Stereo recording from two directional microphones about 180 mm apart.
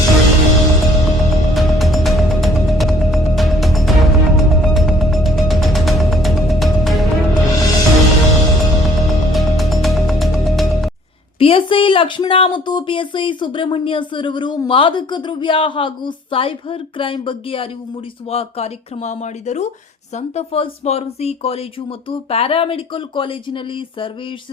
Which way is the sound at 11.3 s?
30° left (ahead or behind).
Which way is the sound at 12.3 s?
30° left (ahead or behind).